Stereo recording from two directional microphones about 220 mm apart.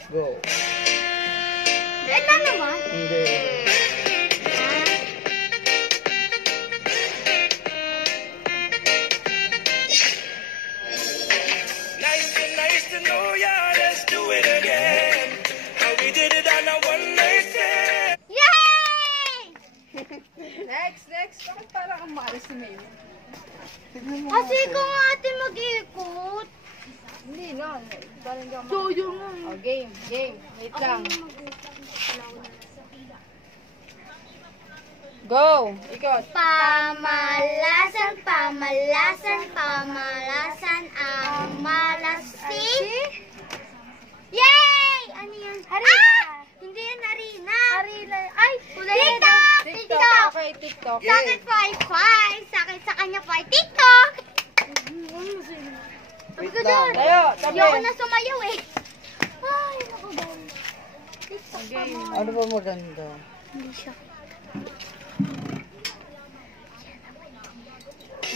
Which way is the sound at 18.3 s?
5° left (ahead or behind).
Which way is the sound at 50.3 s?
25° right (ahead or behind).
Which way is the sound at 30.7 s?
30° right (ahead or behind).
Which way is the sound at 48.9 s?
5° right (ahead or behind).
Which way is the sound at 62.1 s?
30° left (ahead or behind).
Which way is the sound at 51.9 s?
5° left (ahead or behind).